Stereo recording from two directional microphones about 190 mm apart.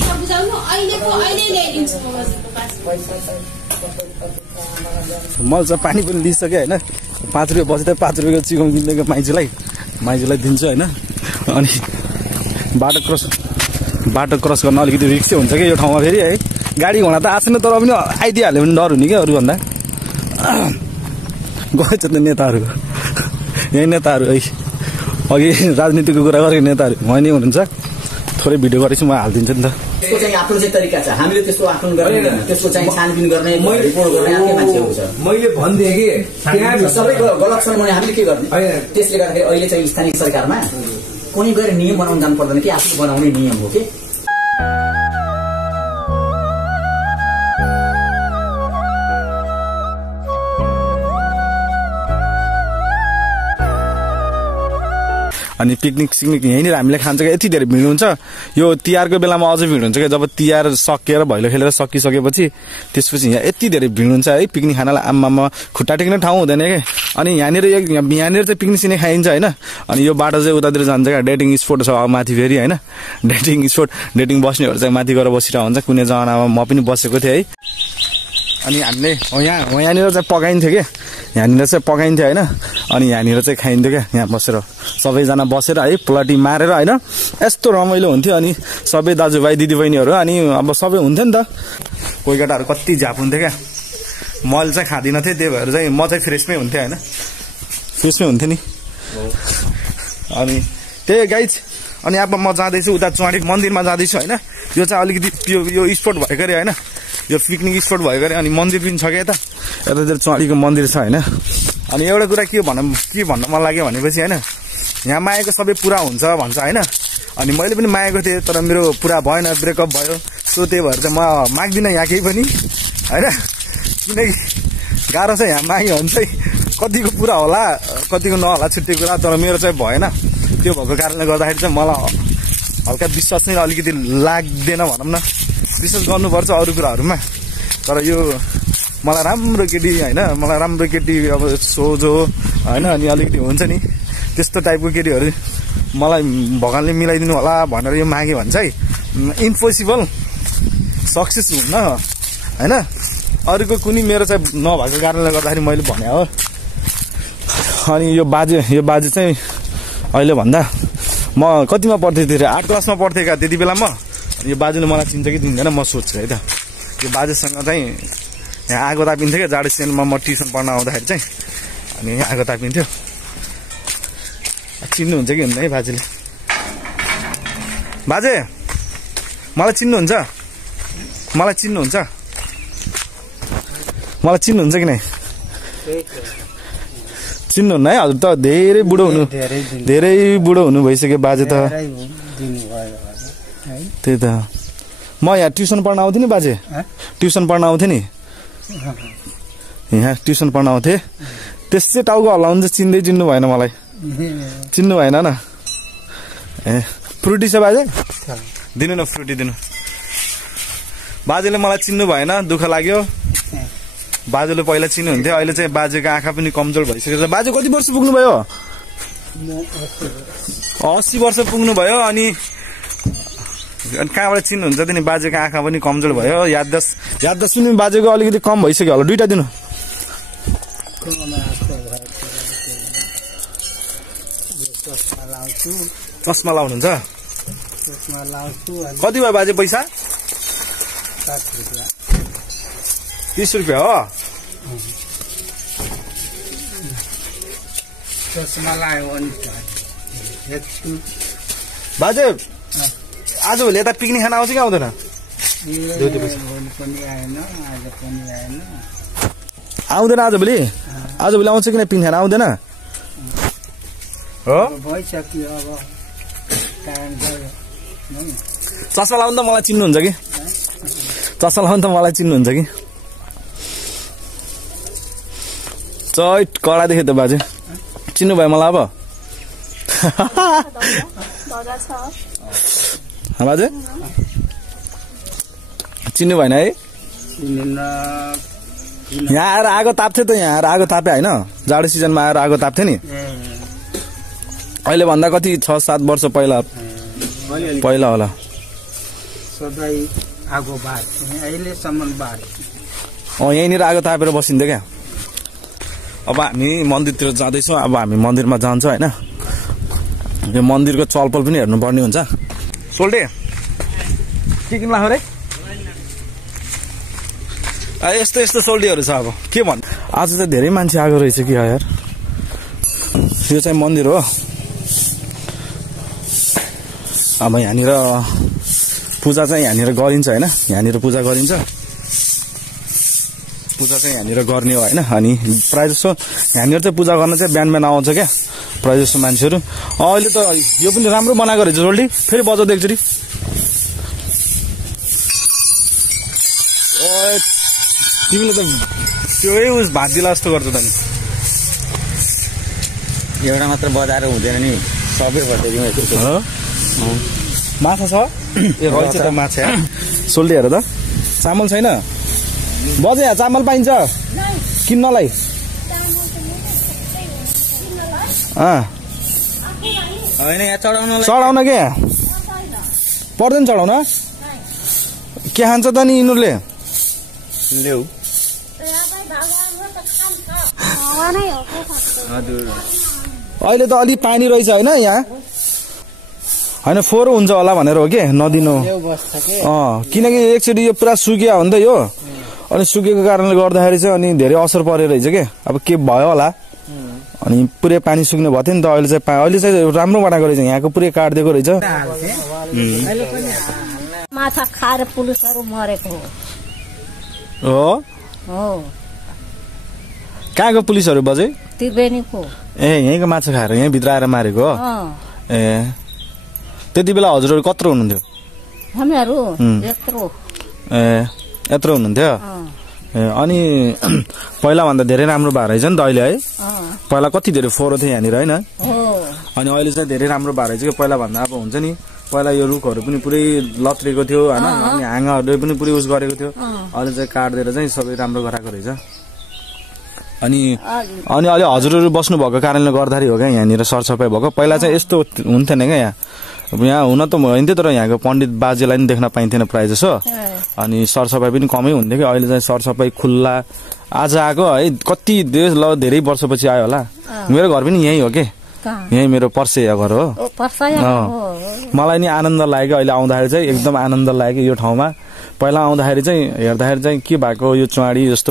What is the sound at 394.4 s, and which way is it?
Speech, centre (ahead or behind).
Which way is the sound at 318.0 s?
25° left (ahead or behind).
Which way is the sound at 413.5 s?
Centre (ahead or behind).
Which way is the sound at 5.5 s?
Centre (ahead or behind).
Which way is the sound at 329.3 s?
15° right (ahead or behind).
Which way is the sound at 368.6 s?
Centre (ahead or behind).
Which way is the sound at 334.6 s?
Centre (ahead or behind).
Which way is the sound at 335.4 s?
15° right (ahead or behind).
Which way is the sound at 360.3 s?
5° right (ahead or behind).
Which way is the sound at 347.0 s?
5° right (ahead or behind).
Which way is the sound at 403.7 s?
30° right (ahead or behind).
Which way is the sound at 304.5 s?
15° right (ahead or behind).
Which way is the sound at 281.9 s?
5° left (ahead or behind).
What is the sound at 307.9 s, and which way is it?
A man's voice, 10° right (ahead or behind).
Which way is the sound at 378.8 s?
70° right (ahead or behind).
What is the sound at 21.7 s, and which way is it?
Speech, 15° right (ahead or behind).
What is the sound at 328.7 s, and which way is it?
Spray, centre (ahead or behind).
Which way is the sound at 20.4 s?
10° right (ahead or behind).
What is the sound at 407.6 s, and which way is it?
Speech, centre (ahead or behind).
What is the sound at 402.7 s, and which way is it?
Speech, 50° left (ahead or behind).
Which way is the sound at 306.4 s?
15° left (ahead or behind).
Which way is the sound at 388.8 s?
40° right (ahead or behind).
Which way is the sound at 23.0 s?
10° right (ahead or behind).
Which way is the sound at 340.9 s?
10° left (ahead or behind).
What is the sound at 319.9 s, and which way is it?
Speech, 10° right (ahead or behind).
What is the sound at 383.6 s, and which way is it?
A man's voice, 25° right (ahead or behind).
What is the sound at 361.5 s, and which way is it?
Speech, 35° right (ahead or behind).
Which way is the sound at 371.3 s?
5° right (ahead or behind).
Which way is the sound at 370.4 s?
70° left (ahead or behind).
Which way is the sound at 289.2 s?
10° right (ahead or behind).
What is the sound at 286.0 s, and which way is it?
Speech, 5° right (ahead or behind).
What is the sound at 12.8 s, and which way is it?
Speech, 20° right (ahead or behind).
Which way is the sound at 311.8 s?
25° right (ahead or behind).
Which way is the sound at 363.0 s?
30° right (ahead or behind).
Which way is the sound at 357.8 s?
30° left (ahead or behind).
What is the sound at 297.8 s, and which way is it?
A man's voice, 5° right (ahead or behind).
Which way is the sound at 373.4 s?
35° right (ahead or behind).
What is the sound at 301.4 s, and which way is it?
A man's voice, centre (ahead or behind).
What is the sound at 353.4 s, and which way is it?
Speech, 30° right (ahead or behind).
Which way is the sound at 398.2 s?
5° right (ahead or behind).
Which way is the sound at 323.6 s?
25° right (ahead or behind).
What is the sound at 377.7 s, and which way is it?
Speech, 50° left (ahead or behind).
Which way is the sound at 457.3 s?
Centre (ahead or behind).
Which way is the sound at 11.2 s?
5° right (ahead or behind).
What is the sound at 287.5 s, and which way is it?
A man's voice, 5° left (ahead or behind).